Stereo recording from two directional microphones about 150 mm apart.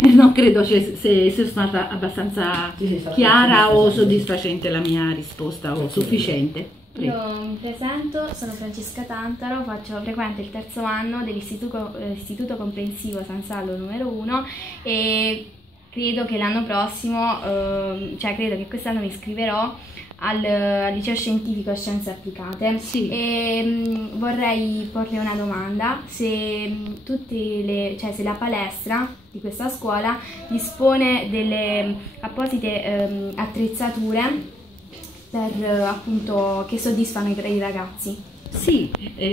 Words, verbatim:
Non credo se, se sia stata abbastanza chiara o soddisfacente la mia risposta o sufficiente. Prego. Io mi presento, sono Francesca Tantaro, faccio frequente il terzo anno dell'Istituto eh, Comprensivo San Salvo numero uno e credo che l'anno prossimo, eh, cioè credo che quest'anno mi iscriverò al, al liceo scientifico Scienze Applicate. Sì. E mh, vorrei porle una domanda, se, mh, tutte le, cioè, se la palestra di questa scuola dispone delle apposite ehm, attrezzature per, appunto, che soddisfano i, i ragazzi. Sì, eh,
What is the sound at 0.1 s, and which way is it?
A woman's voice, 20° left (ahead or behind).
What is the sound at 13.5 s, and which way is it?
Speech, 10° left (ahead or behind).